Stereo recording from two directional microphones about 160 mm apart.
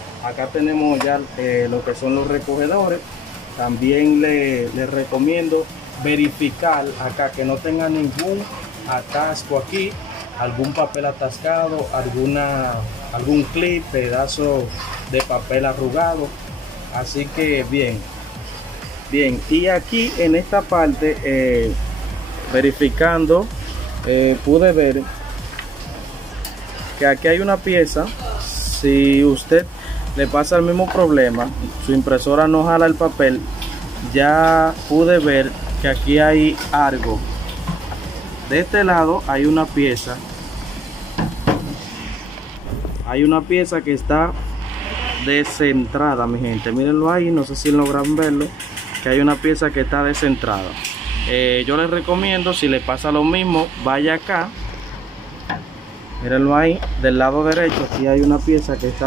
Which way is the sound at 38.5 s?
5° right (ahead or behind).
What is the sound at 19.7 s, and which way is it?
Speech, 15° left (ahead or behind).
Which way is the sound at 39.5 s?
5° right (ahead or behind).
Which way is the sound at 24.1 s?
35° right (ahead or behind).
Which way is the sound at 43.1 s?
10° left (ahead or behind).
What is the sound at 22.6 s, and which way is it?
Speech, 10° right (ahead or behind).